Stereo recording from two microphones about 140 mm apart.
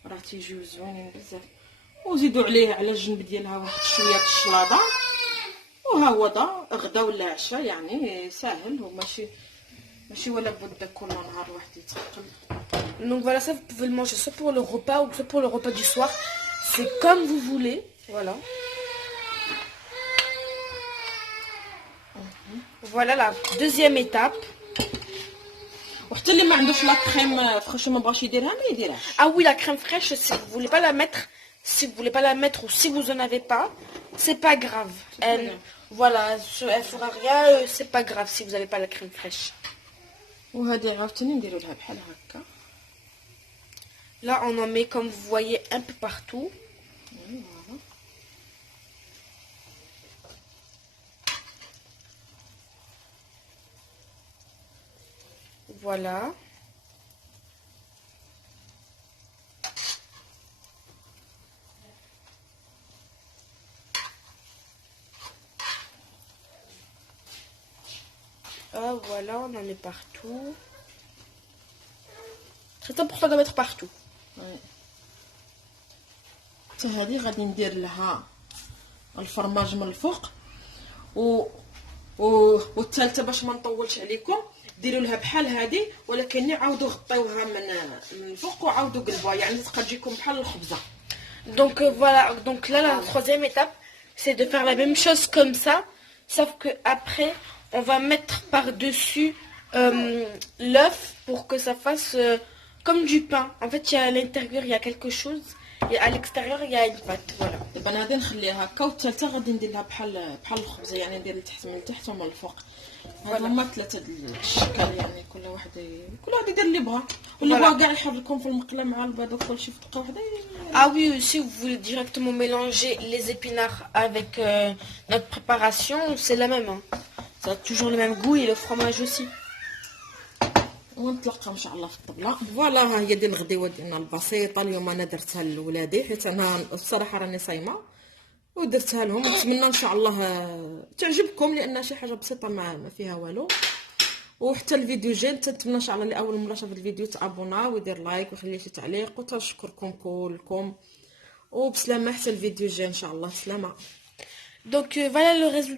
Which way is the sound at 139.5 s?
90° right.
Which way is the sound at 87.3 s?
75° left (ahead or behind).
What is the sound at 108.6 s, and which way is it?
Speech, 45° left (ahead or behind).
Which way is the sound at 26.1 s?
40° left (ahead or behind).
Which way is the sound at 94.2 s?
Centre (ahead or behind).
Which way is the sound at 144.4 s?
90° right.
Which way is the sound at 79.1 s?
45° left (ahead or behind).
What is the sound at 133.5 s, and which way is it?
Speech, 90° right.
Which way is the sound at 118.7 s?
60° left (ahead or behind).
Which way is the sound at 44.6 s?
Centre (ahead or behind).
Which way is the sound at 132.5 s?
90° right.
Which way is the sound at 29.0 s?
Centre (ahead or behind).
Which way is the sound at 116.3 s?
45° left (ahead or behind).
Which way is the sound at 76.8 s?
55° left (ahead or behind).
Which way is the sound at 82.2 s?
40° left (ahead or behind).